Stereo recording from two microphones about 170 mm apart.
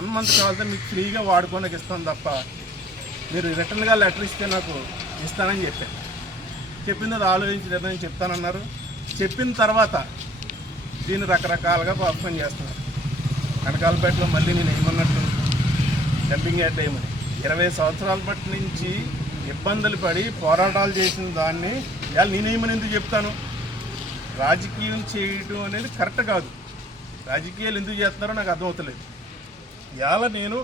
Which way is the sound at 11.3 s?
20° right (ahead or behind).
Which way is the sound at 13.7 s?
20° right (ahead or behind).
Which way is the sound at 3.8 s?
25° right (ahead or behind).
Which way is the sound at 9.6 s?
15° right (ahead or behind).